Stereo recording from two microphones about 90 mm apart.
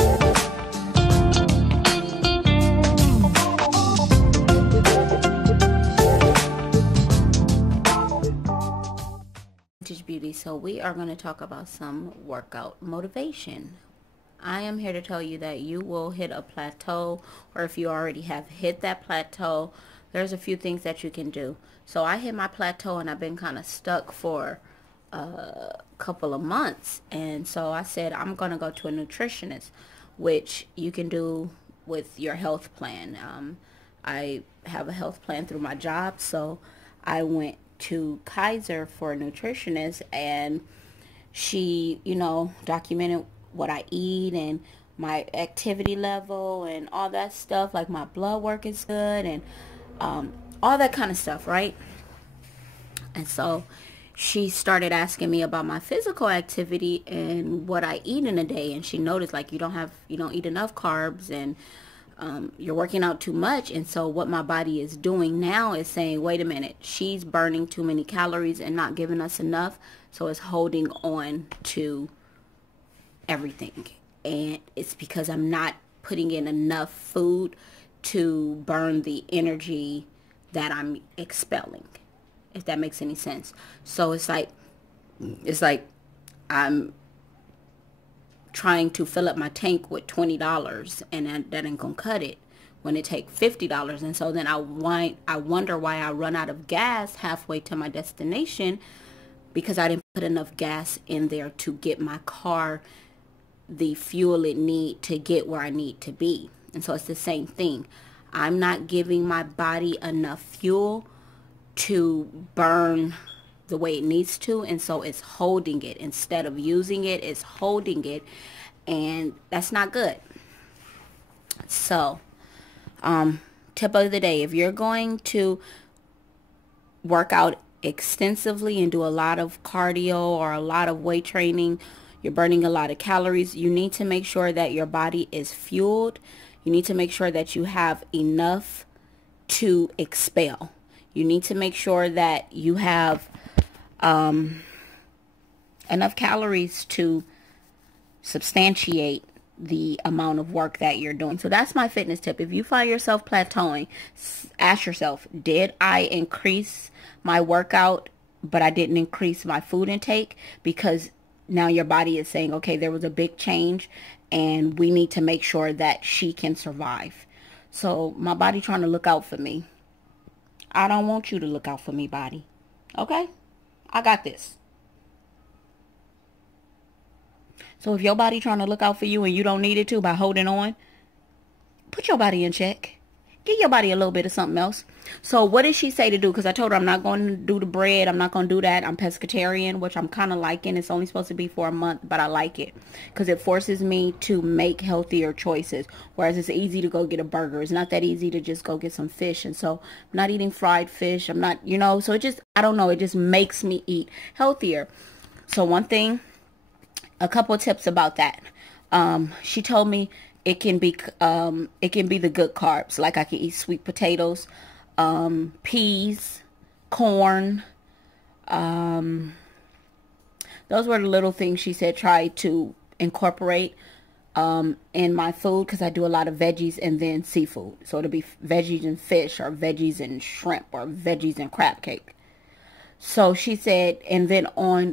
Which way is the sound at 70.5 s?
Centre (ahead or behind).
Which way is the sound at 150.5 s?
Centre (ahead or behind).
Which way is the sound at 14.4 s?
Centre (ahead or behind).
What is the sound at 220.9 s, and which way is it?
A woman's voice, 5° right (ahead or behind).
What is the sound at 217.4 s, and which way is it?
Speech, 20° right (ahead or behind).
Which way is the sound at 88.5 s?
Centre (ahead or behind).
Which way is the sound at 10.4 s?
Centre (ahead or behind).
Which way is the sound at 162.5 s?
25° right (ahead or behind).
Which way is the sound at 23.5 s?
Centre (ahead or behind).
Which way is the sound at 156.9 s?
10° right (ahead or behind).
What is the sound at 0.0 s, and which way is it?
Music, centre (ahead or behind).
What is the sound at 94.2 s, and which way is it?
A woman's voice, centre (ahead or behind).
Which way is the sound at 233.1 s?
15° right (ahead or behind).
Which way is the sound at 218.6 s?
5° right (ahead or behind).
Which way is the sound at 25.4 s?
Centre (ahead or behind).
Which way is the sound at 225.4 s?
20° right (ahead or behind).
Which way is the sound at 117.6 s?
Centre (ahead or behind).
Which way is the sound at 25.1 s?
15° left (ahead or behind).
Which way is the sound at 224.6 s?
30° right (ahead or behind).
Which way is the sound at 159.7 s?
15° right (ahead or behind).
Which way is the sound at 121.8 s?
10° left (ahead or behind).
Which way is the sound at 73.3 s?
10° right (ahead or behind).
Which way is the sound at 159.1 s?
5° right (ahead or behind).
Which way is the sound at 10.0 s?
10° right (ahead or behind).